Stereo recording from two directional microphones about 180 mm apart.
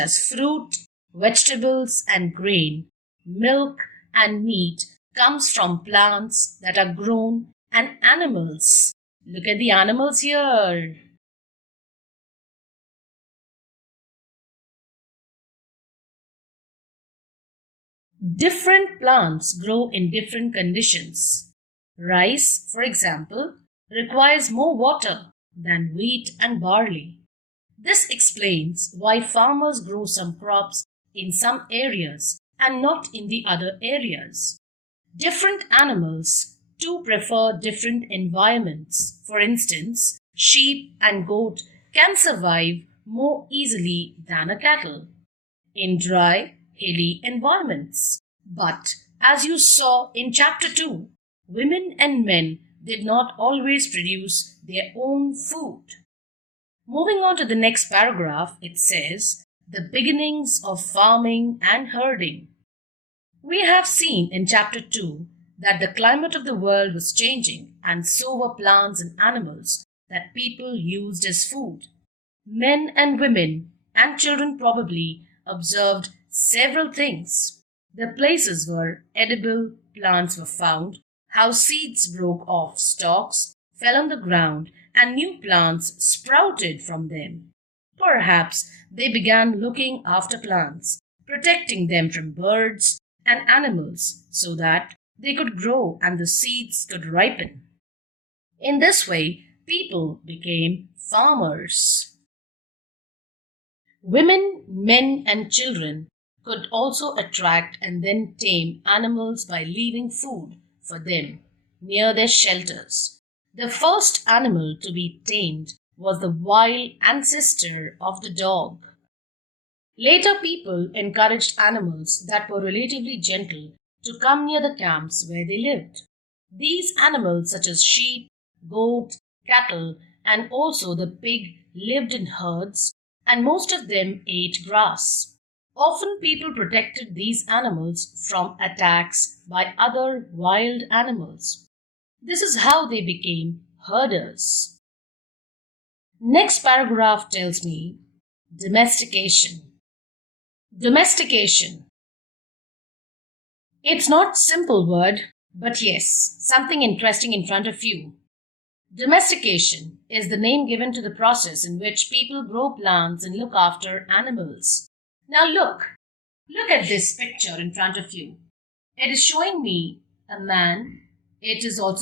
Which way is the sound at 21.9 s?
45° right (ahead or behind).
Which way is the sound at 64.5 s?
45° right (ahead or behind).